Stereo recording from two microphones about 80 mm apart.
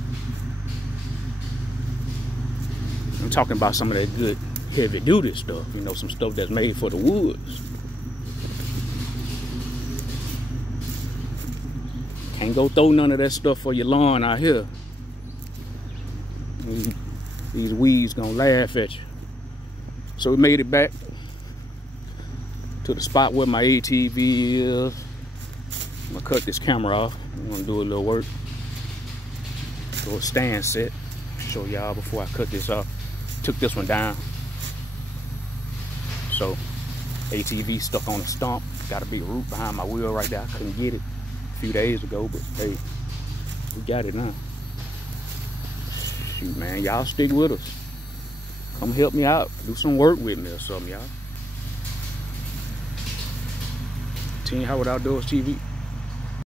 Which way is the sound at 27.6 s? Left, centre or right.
Left.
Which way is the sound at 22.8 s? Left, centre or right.
Left.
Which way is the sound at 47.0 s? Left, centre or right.
Left.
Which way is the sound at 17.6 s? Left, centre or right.
Left.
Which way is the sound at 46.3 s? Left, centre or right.
Left.